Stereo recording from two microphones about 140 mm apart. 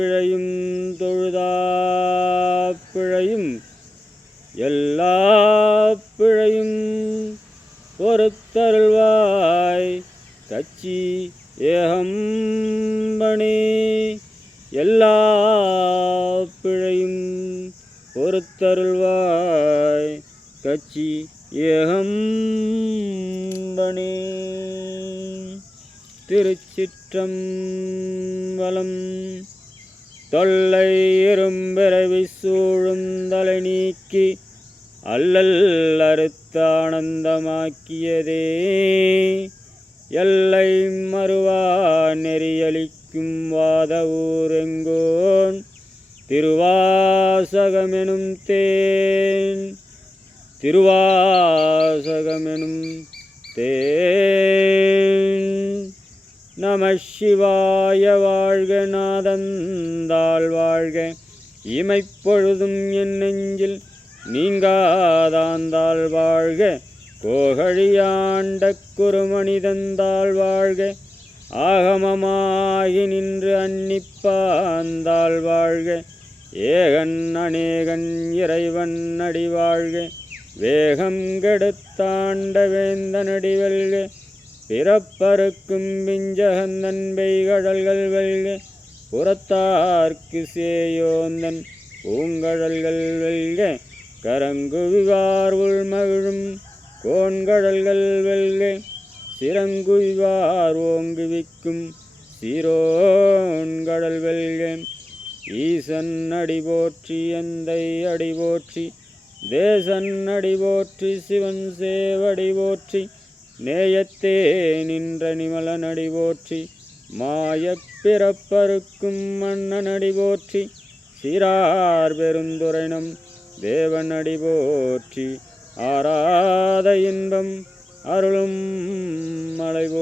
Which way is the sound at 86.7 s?
10° right (ahead or behind).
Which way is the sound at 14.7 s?
5° right (ahead or behind).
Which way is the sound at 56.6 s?
5° right (ahead or behind).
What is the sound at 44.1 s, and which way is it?
Mantra, 5° right (ahead or behind).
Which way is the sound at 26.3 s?
5° right (ahead or behind).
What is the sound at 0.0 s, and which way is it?
Mantra, 5° right (ahead or behind).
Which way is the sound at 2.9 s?
5° right (ahead or behind).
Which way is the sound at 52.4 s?
5° right (ahead or behind).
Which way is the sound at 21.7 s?
5° right (ahead or behind).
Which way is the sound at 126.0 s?
5° right (ahead or behind).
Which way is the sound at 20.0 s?
5° right (ahead or behind).